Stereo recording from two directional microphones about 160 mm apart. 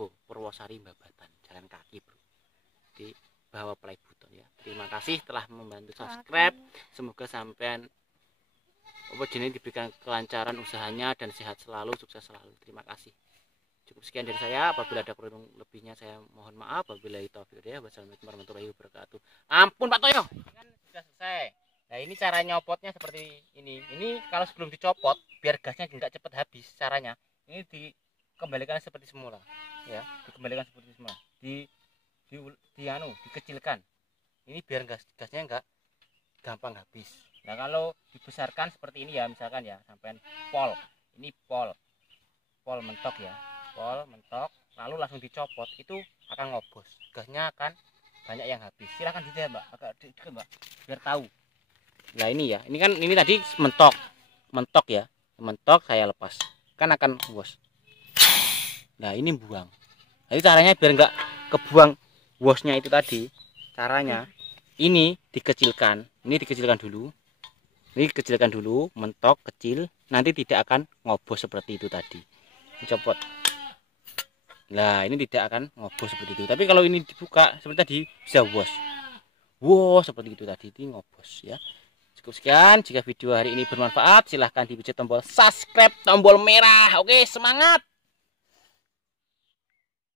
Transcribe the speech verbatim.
Oh, Purwosari Babatan, jalan kaki bro. Di bawah play button ya. Terima kasih telah membantu subscribe. Semoga sampean apa jenis diberikan kelancaran usahanya dan sehat selalu, sukses selalu. Terima kasih. Cukup sekian dari saya. Apabila ada kurang lebihnya saya mohon maaf. Wabillahi taufiq ya. Wassalamualaikum warahmatullahi wabarakatuh. Ampun Pak Toyo. Kan sudah selesai. Nah ini cara nyopotnya seperti ini. Ini kalau sebelum dicopot biar gasnya nggak cepat habis. Caranya ini dikembalikan seperti semula. Ya, dikembalikan seperti semula. Di di, di anu dikecilkan. Ini biar gas gasnya nggak gampang habis. Nah kalau dibesarkan seperti ini ya, misalkan ya sampai pol. Ini pol. Pol mentok ya. Pol mentok lalu langsung dicopot itu akan ngobos. Gasnya akan banyak yang habis. Silahkan dilihat Mbak, agak dikit Mbak biar tahu. Nah ini ya, ini kan ini tadi mentok, mentok ya, mentok saya lepas, kan akan wos. Nah ini buang. Jadi caranya biar nggak kebuang wosnya itu tadi, caranya ini dikecilkan, ini dikecilkan dulu, ini dikecilkan dulu, mentok kecil, nanti tidak akan ngobos seperti itu tadi. Dicopot. Nah ini tidak akan ngobos seperti itu. Tapi kalau ini dibuka seperti tadi bisa wos, wos seperti itu tadi, itu ngobos ya. Cukup sekian, jika video hari ini bermanfaat silahkan dipencet tombol subscribe, tombol merah. Oke, semangat.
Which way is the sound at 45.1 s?
15° left (ahead or behind).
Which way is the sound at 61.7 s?
20° left (ahead or behind).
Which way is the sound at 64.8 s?
30° left (ahead or behind).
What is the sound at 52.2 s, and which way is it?
Speech, 25° left (ahead or behind).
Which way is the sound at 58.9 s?
30° left (ahead or behind).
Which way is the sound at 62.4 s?
Centre (ahead or behind).